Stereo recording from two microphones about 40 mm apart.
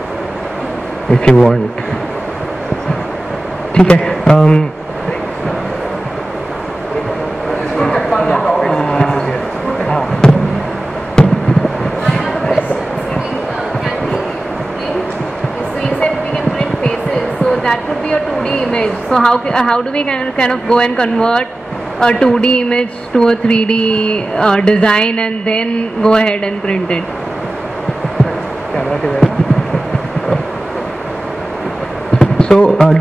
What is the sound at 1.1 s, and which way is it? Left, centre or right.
Speech, centre.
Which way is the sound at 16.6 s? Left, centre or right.
Centre.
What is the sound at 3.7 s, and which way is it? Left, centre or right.
A man's voice, left.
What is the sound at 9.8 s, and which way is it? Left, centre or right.
Fireworks, centre.